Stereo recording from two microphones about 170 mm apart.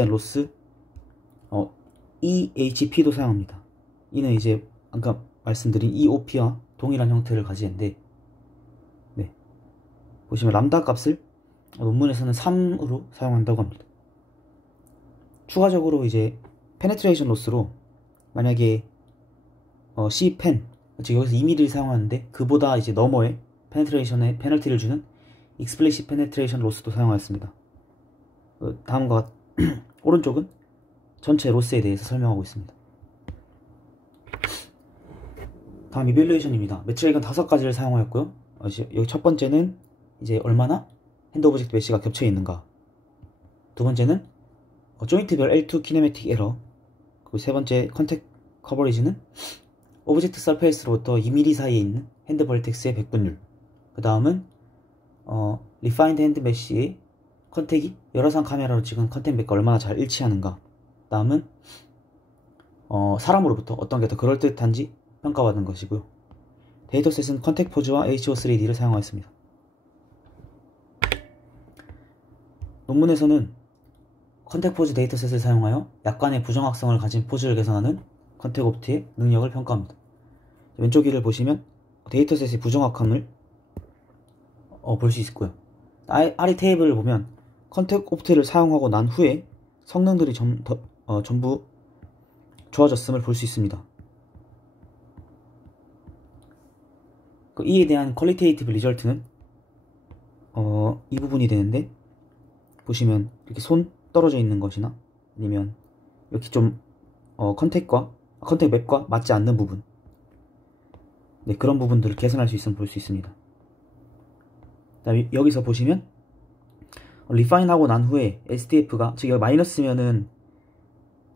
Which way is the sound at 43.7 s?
20° left (ahead or behind).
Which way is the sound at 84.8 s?
15° left (ahead or behind).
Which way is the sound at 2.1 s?
10° left (ahead or behind).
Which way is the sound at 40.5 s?
20° left (ahead or behind).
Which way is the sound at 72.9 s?
20° left (ahead or behind).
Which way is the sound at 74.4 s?
15° left (ahead or behind).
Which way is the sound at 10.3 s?
15° left (ahead or behind).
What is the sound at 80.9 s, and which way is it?
Speech, 20° left (ahead or behind).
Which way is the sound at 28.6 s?
20° left (ahead or behind).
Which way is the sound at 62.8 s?
20° left (ahead or behind).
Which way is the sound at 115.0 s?
10° left (ahead or behind).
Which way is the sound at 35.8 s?
15° left (ahead or behind).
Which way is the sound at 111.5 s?
15° left (ahead or behind).